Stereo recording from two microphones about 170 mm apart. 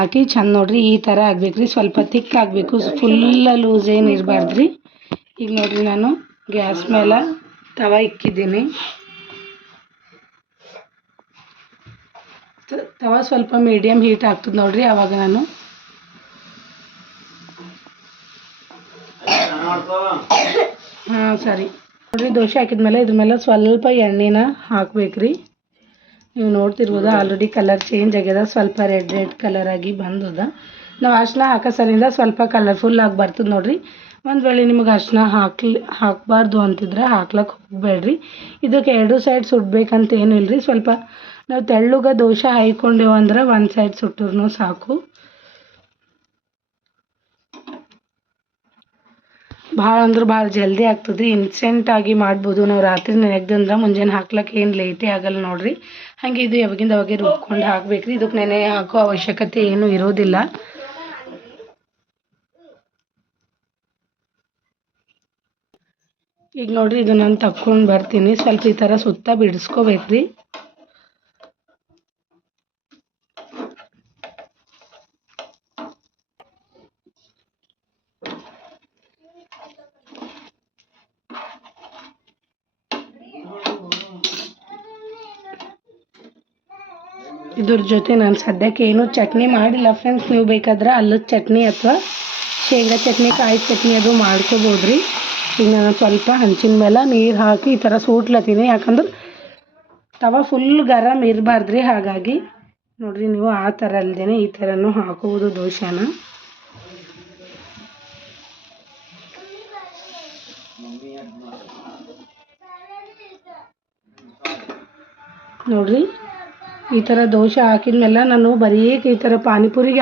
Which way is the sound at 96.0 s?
50° right (ahead or behind).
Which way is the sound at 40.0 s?
25° right (ahead or behind).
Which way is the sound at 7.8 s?
50° right (ahead or behind).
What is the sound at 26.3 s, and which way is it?
Speech, 25° right (ahead or behind).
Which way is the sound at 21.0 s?
70° right (ahead or behind).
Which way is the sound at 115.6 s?
30° right (ahead or behind).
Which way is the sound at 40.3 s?
40° right (ahead or behind).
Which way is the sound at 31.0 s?
20° right (ahead or behind).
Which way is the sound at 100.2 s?
30° right (ahead or behind).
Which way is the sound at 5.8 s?
35° right (ahead or behind).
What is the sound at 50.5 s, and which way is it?
A woman's voice, 10° left (ahead or behind).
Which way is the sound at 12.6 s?
70° right (ahead or behind).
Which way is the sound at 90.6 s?
25° right (ahead or behind).